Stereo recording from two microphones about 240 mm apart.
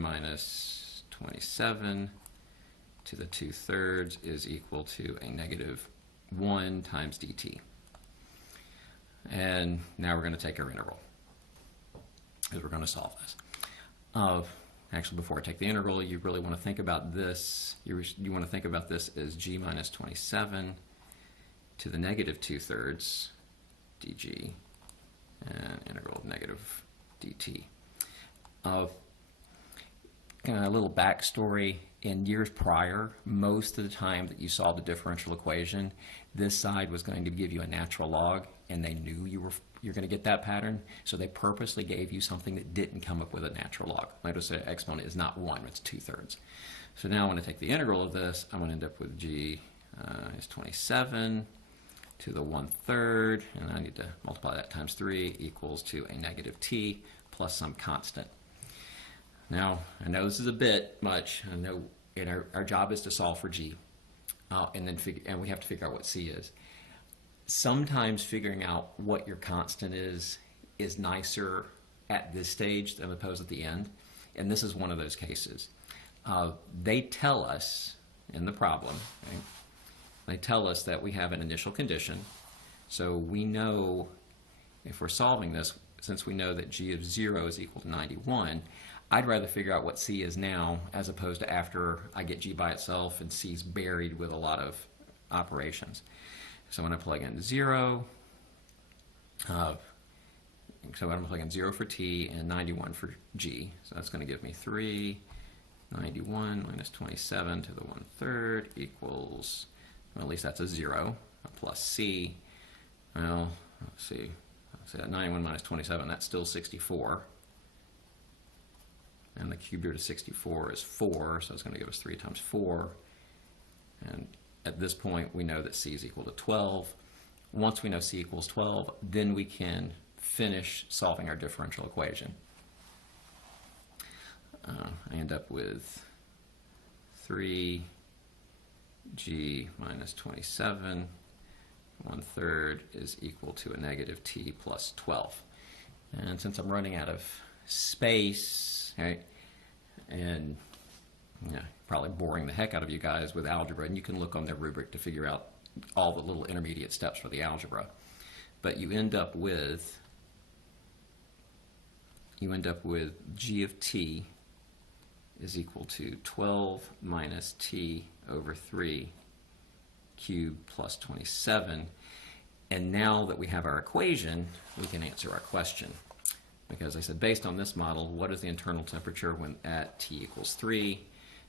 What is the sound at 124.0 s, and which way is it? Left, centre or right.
Speech, left.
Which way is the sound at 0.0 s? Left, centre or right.
Left.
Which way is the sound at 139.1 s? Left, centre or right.
Left.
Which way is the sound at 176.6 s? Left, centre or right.
Left.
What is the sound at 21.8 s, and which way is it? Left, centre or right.
Speech, left.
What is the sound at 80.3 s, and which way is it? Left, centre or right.
Speech, left.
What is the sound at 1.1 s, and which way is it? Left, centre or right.
Speech, left.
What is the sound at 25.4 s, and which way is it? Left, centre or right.
Speech, left.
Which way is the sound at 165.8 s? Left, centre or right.
Left.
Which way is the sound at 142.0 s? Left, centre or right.
Left.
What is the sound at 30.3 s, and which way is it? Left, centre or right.
Speech, left.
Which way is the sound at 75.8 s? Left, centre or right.
Left.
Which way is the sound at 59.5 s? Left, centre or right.
Left.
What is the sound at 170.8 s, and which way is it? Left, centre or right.
Speech, left.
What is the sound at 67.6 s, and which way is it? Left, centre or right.
Speech, left.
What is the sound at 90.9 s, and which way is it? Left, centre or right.
Speech, left.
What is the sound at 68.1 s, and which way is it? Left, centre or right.
Speech, left.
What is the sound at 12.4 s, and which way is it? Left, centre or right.
Computer keyboard, left.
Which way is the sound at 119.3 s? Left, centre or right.
Left.